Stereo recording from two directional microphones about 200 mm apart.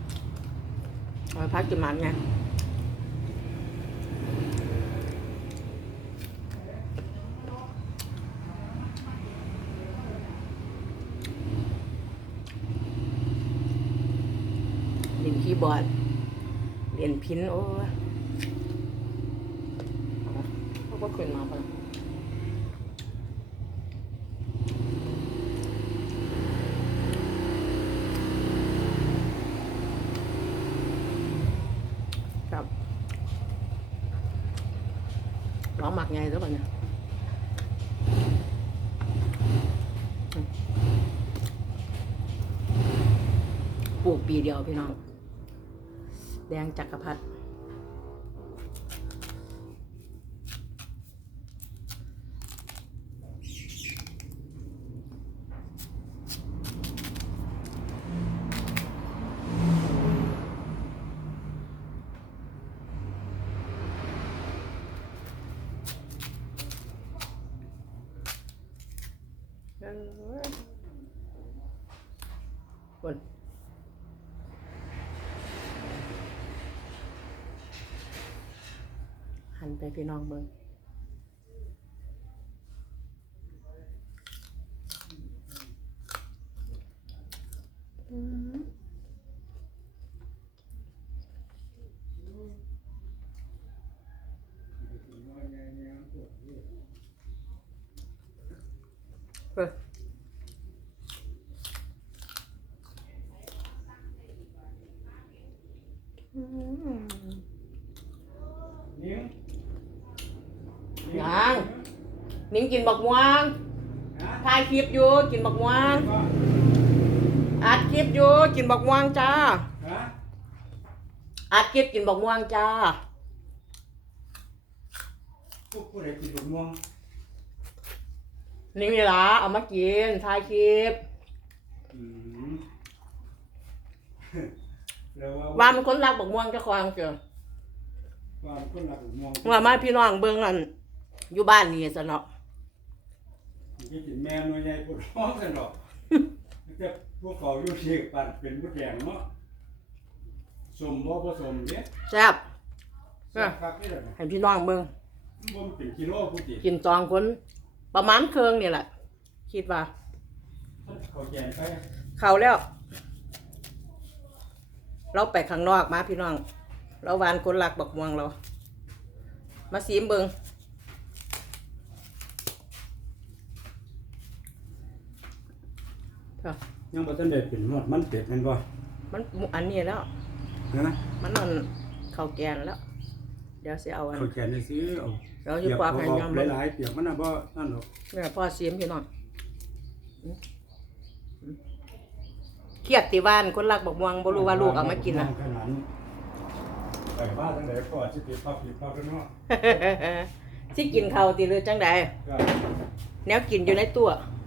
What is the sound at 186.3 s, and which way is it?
Speech, 10° left (ahead or behind).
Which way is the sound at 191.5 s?
10° right (ahead or behind).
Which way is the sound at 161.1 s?
30° left (ahead or behind).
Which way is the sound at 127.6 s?
5° right (ahead or behind).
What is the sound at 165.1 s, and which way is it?
Speech, centre (ahead or behind).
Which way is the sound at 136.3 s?
5° left (ahead or behind).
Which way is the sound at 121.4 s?
5° left (ahead or behind).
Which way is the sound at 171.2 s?
10° left (ahead or behind).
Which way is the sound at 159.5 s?
Centre (ahead or behind).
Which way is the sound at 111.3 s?
5° left (ahead or behind).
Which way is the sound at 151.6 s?
Centre (ahead or behind).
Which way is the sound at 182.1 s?
5° right (ahead or behind).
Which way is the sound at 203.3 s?
5° right (ahead or behind).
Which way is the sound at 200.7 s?
10° right (ahead or behind).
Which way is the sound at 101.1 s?
5° right (ahead or behind).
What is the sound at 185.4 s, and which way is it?
Speech, centre (ahead or behind).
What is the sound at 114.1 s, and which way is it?
Speech, 5° left (ahead or behind).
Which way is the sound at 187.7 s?
Centre (ahead or behind).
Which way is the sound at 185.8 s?
Centre (ahead or behind).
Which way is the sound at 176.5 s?
20° left (ahead or behind).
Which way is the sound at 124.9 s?
5° right (ahead or behind).